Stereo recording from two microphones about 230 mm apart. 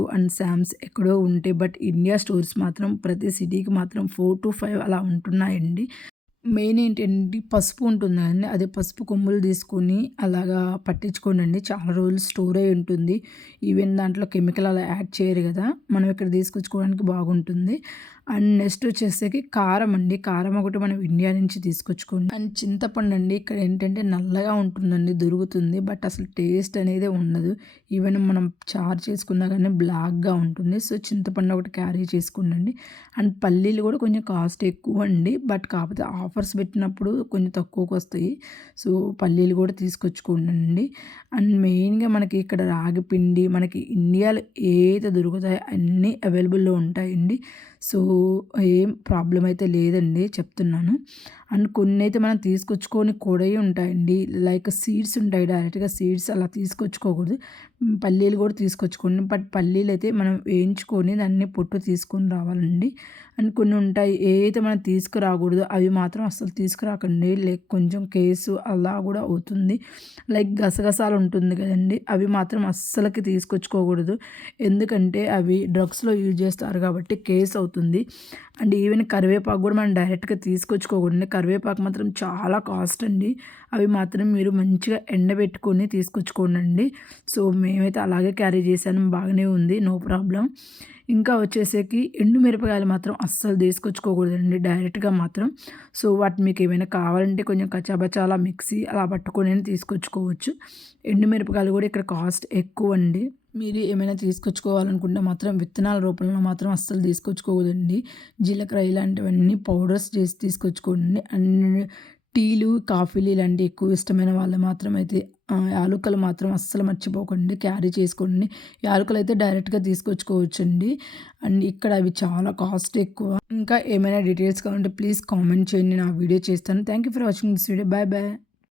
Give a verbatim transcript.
And శామ్స్ ఎక్కడో ఉంటే but India stores మాత్రం ప్రతి సిటీకి మాత్రం ఫోర్ టు ఫైవ్ అలా ఉంటున్నాయండి. మెయిన్ ఏంటంటే పసుపు ఉంటుంది కదండి, అదే పసుపు కొమ్ములు తీసుకొని అలాగా పట్టించుకోండి, చాలా రోజులు స్టోర్ అయి ఉంటుంది. ఈవెన్ దాంట్లో కెమికల్ అలా యాడ్ చేయరు కదా, మనం ఇక్కడ తీసుకొచ్చుకోవడానికి బాగుంటుంది. అండ్ నెక్స్ట్ వచ్చేసరికి కారం అండి, కారం ఒకటి మనం ఇండియా నుంచి తీసుకొచ్చుకోండి. అండ్ చింతపండు అండి, ఇక్కడ ఏంటంటే నల్లగా ఉంటుందండి, దొరుకుతుంది బట్ అసలు టేస్ట్ అనేది ఉండదు. ఈవెన్ మనం చారు చేసుకున్నా కానీ బ్లాక్గా ఉంటుంది. సో చింతపండు ఒకటి క్యారీ చేసుకోండి. అండ్ పల్లీలు కూడా కొంచెం కాస్ట్ ఎక్కువ అండి, బట్ కాకపోతే ఆఫర్స్ పెట్టినప్పుడు కొంచెం తక్కువకి వస్తాయి. సో పల్లీలు కూడా తీసుకొచ్చుకోండి. అండ్ మెయిన్గా మనకి ఇక్కడ రాగి పిండి మనకి ఇండియాలో ఏదైతే దొరుకుతాయో అన్నీ అవైలబుల్లో ఉంటాయండి. సో ఏం ప్రాబ్లం అయితే లేదండి చెప్తున్నాను. అండ్ కొన్ని అయితే మనం తీసుకొచ్చుకొని కూడా ఉంటాయండి, లైక్ సీడ్స్ ఉంటాయి, డైరెక్ట్గా సీడ్స్ అలా తీసుకొచ్చుకోకూడదు. పల్లీలు కూడా తీసుకొచ్చుకోండి, బట్ పల్లీలు అయితే మనం వేయించుకొని దాన్ని పొట్టు తీసుకొని రావాలండి. అండ్ కొన్ని ఉంటాయి ఏదైతే మనం తీసుకురాకూడదు అవి మాత్రం అసలు తీసుకురాకండి, లైక్ కొంచెం కేసు అలా కూడా అవుతుంది. లైక్ గసగసాలు ఉంటుంది కదండి, అవి మాత్రం అస్సలకి తీసుకొచ్చుకోకూడదు, ఎందుకంటే అవి డ్రగ్స్లో యూజ్ చేస్తారు కాబట్టి కేసు అవుతుంది. అండ్ ఈవెన్ కరివేపాకు కూడా మనం డైరెక్ట్గా తీసుకొచ్చుకోకూడదు, కరివేపాకు మాత్రం చాలా కాస్ట్ అండి, అవి మాత్రం మీరు మంచిగా ఎండబెట్టుకొని తీసుకొచ్చుకోండి. సో మేమైతే అలాగే క్యారీ చేశాను, బాగానే ఉంది, నో ప్రాబ్లం. ఇంకా వచ్చేసరికి ఎండు మిరపకాయలు మాత్రం అస్సలు తీసుకొచ్చుకోకూడదండి డైరెక్ట్గా మాత్రం. సో వాటి మీకు ఏమైనా కావాలంటే కొంచెం కచ్చాబచ్చా అలా మిక్సీ అలా పట్టుకొని తీసుకొచ్చుకోవచ్చు. ఎండు మిరపకాయలు కూడా ఇక్కడ కాస్ట్ ఎక్కువ అండి. మీరు ఏమైనా తీసుకొచ్చుకోవాలనుకుంటే మాత్రం విత్తనాల రూపంలో మాత్రం అస్సలు తీసుకొచ్చుకోకూడదండి. జీలకర్ర ఇలాంటివన్నీ పౌడర్స్ చేసి తీసుకొచ్చుకోండి. అండ్ టీలు కాఫీలు ఇలాంటి ఎక్కువ ఇష్టమైన వాళ్ళు మాత్రం అయితే యాలకులు మాత్రం అస్సలు మర్చిపోకండి, క్యారీ చేసుకోండి. యాలకులు అయితే డైరెక్ట్గా తీసుకొచ్చుకోవచ్చండి. అండ్ ఇక్కడ అవి చాలా కాస్ట్ ఎక్కువ. ఇంకా ఏమైనా డీటెయిల్స్ కావాలంటే ప్లీజ్ కామెంట్ చేయండి, నా వీడియో చేస్తాను. Thank you for watching this video. Bye bye.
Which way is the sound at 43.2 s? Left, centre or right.
Centre.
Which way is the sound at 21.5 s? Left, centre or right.
Centre.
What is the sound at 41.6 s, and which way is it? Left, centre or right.
Speech, centre.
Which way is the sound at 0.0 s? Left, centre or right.
Centre.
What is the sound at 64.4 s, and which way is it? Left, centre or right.
Speech, centre.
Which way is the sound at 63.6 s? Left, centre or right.
Centre.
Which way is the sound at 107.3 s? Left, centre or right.
Centre.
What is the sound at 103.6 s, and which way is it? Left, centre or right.
Speech, centre.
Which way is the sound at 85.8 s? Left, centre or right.
Centre.